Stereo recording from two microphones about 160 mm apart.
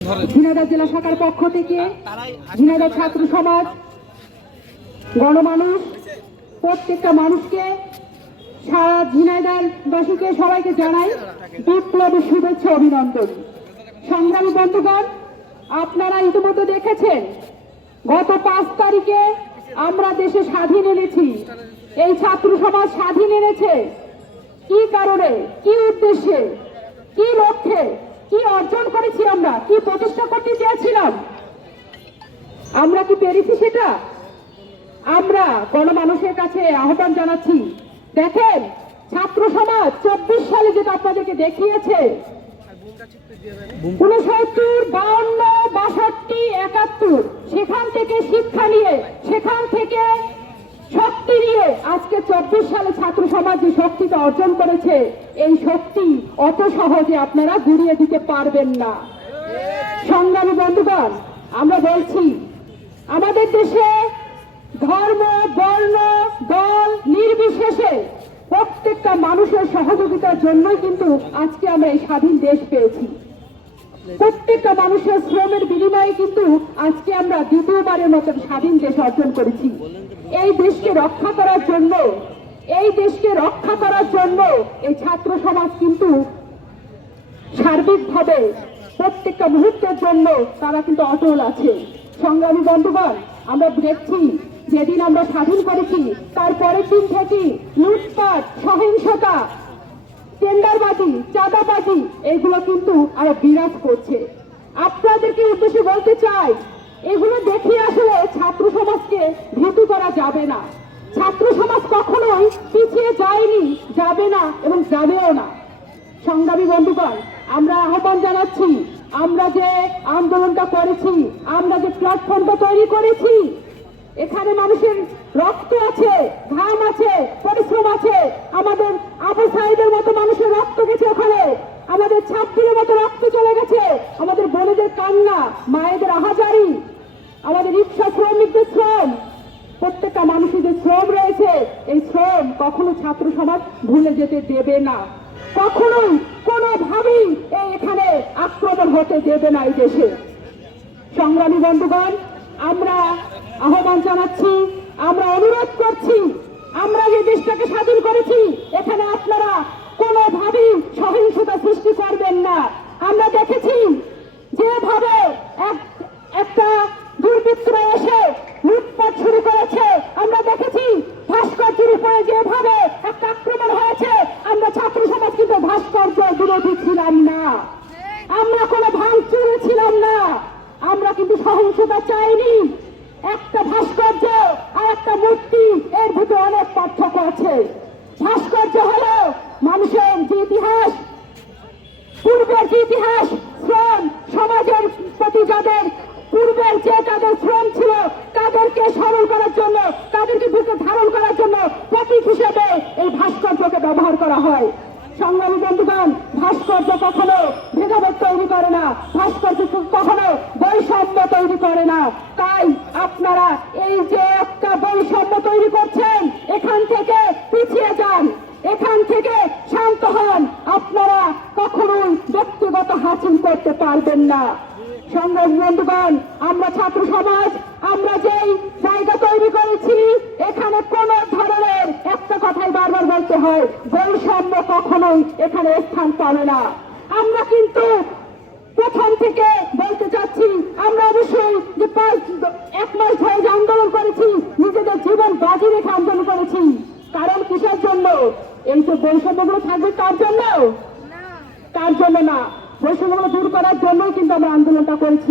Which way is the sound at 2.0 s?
25° right (ahead or behind).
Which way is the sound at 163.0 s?
35° left (ahead or behind).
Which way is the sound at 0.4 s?
50° left (ahead or behind).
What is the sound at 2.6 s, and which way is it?
Speech, 55° left (ahead or behind).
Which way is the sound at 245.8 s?
35° left (ahead or behind).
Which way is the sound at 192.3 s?
35° left (ahead or behind).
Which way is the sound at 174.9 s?
40° left (ahead or behind).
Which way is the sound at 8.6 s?
45° left (ahead or behind).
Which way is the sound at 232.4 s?
35° left (ahead or behind).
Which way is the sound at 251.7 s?
35° left (ahead or behind).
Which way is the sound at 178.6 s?
35° left (ahead or behind).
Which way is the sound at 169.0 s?
50° left (ahead or behind).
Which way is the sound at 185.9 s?
40° left (ahead or behind).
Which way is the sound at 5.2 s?
40° left (ahead or behind).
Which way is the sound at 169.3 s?
40° left (ahead or behind).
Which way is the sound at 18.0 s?
35° left (ahead or behind).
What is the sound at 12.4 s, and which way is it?
Speech, 55° left (ahead or behind).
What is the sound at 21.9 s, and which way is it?
A woman's voice, 35° left (ahead or behind).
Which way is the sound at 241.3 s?
35° left (ahead or behind).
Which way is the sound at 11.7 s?
35° left (ahead or behind).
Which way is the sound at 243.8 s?
30° left (ahead or behind).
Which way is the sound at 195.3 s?
30° left (ahead or behind).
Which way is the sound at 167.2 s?
30° left (ahead or behind).